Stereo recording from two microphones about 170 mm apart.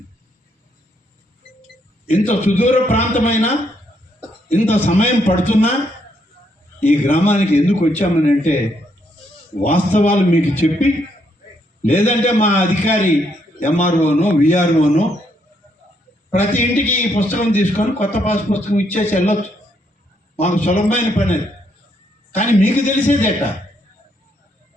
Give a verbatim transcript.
ఇంత సుదూర ప్రాంతమైన ఇంత సమయం పడుతున్నా ఈ గ్రామానికి ఎందుకు వచ్చామని అంటే వాస్తవాలు మీకు చెప్పి, లేదంటే మా అధికారి ఎంఆర్ఓనో విఆర్ఓనో ప్రతి ఇంటికి ఈ పుస్తకం తీసుకొని కొత్త పాస్ పుస్తకం ఇచ్చేసి వెళ్ళొచ్చు, మాకు సులభమైన పని అది. కానీ మీకు తెలిసేదేట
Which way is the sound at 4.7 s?
45° left (ahead or behind).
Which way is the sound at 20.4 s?
45° left (ahead or behind).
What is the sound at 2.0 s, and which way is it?
A man's voice, 45° left (ahead or behind).